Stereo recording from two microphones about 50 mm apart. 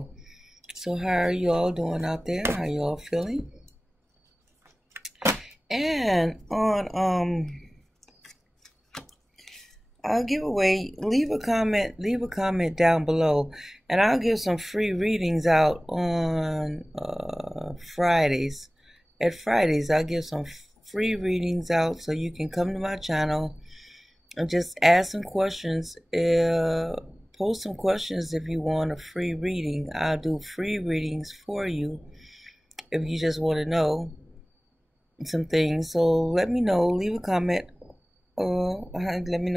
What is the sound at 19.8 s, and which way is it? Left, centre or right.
Speech, centre.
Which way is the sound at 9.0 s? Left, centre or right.
Centre.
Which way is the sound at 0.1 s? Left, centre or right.
Centre.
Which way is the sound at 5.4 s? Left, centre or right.
Centre.